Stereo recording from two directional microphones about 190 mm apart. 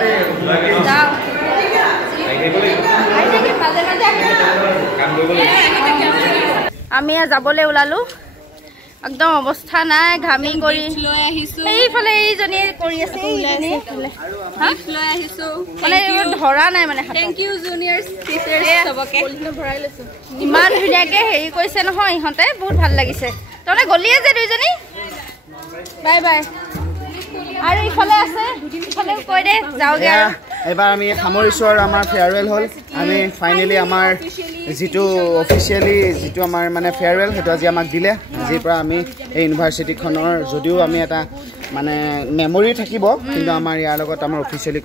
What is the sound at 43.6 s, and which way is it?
Speech, 20° left (ahead or behind).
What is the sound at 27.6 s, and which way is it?
A woman's voice, 5° left (ahead or behind).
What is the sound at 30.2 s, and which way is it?
Speech, 15° left (ahead or behind).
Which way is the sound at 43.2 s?
5° left (ahead or behind).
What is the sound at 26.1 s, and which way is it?
Speech, 20° left (ahead or behind).